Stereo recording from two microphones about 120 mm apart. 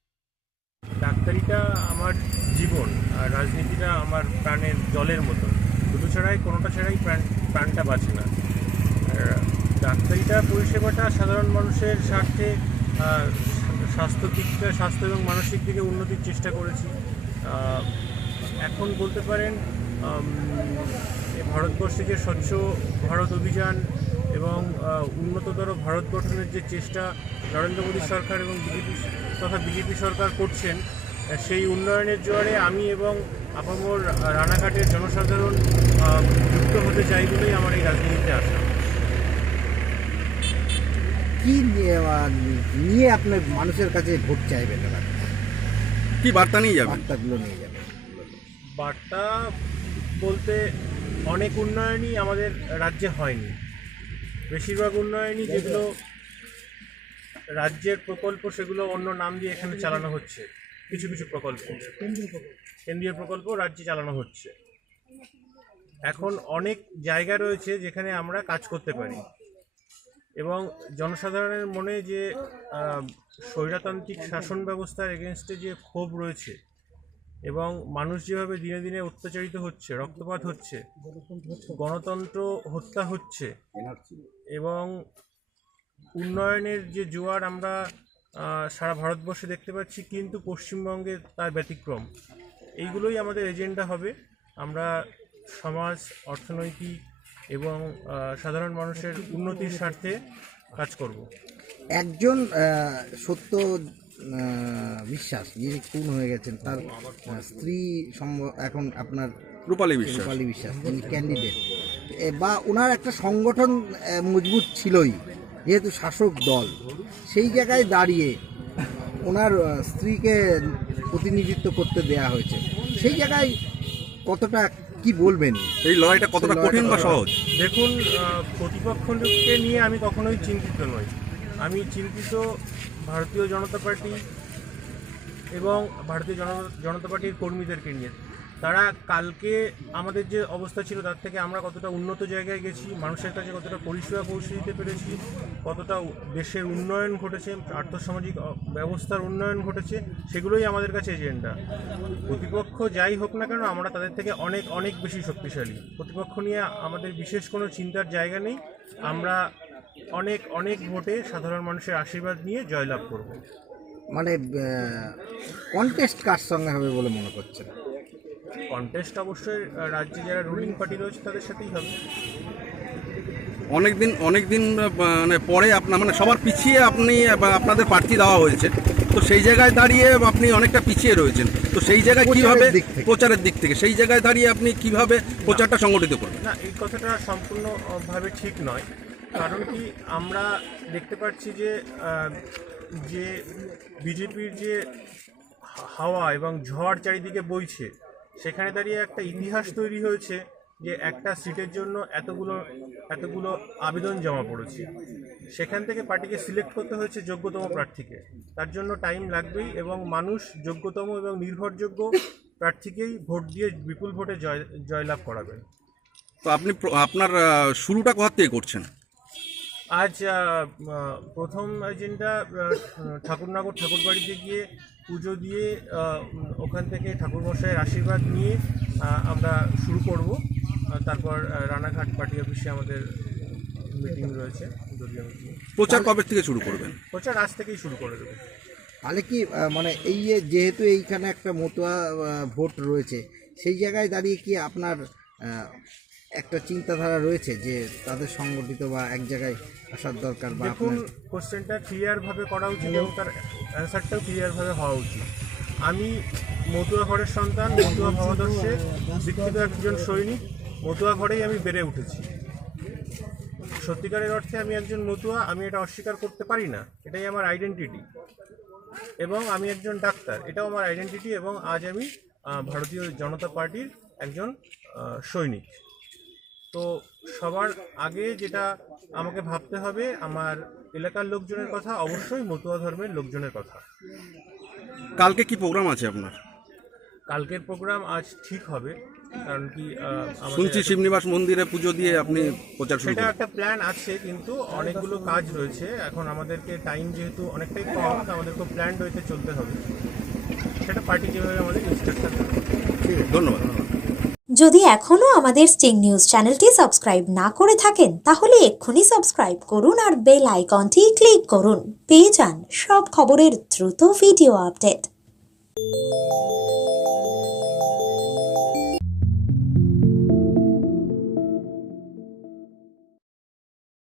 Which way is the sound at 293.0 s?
5° left (ahead or behind).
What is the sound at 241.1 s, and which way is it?
Speech, 40° right (ahead or behind).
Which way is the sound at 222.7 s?
5° right (ahead or behind).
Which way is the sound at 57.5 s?
10° left (ahead or behind).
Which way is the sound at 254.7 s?
5° left (ahead or behind).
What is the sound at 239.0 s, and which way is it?
Speech, 40° right (ahead or behind).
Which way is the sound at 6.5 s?
5° left (ahead or behind).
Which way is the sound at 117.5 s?
45° right (ahead or behind).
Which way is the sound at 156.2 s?
5° left (ahead or behind).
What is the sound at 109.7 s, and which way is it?
Speech, 30° left (ahead or behind).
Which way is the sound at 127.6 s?
Centre (ahead or behind).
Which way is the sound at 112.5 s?
45° right (ahead or behind).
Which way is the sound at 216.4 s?
30° left (ahead or behind).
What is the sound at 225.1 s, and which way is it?
Speech, 10° left (ahead or behind).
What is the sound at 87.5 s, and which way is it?
Speech, centre (ahead or behind).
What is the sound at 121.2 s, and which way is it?
Speech, 15° right (ahead or behind).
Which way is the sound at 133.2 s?
5° left (ahead or behind).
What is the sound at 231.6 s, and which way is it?
Vehicle, 5° left (ahead or behind).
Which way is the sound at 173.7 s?
35° left (ahead or behind).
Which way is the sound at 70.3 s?
5° left (ahead or behind).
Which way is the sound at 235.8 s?
30° left (ahead or behind).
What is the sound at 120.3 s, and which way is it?
Speech, 45° right (ahead or behind).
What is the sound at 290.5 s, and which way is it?
A man's voice, 30° left (ahead or behind).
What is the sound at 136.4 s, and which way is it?
Speech, centre (ahead or behind).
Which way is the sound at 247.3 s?
35° right (ahead or behind).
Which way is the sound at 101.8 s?
45° right (ahead or behind).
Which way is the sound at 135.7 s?
10° left (ahead or behind).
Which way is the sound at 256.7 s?
5° left (ahead or behind).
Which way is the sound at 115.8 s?
50° right (ahead or behind).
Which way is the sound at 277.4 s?
5° left (ahead or behind).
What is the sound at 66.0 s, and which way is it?
A man's voice, 10° left (ahead or behind).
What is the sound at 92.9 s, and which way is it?
Speech, 10° left (ahead or behind).